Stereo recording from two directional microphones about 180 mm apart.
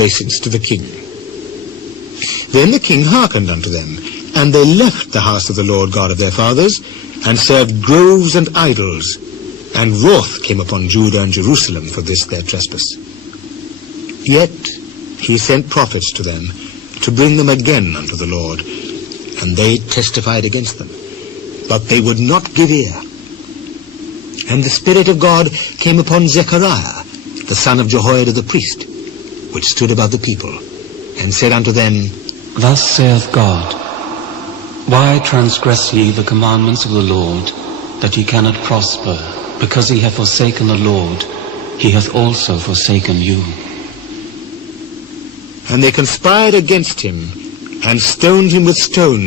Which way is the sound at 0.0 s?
25° right (ahead or behind).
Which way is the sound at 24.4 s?
20° right (ahead or behind).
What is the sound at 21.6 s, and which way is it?
A man's voice, 20° right (ahead or behind).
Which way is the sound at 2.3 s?
20° right (ahead or behind).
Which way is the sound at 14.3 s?
20° right (ahead or behind).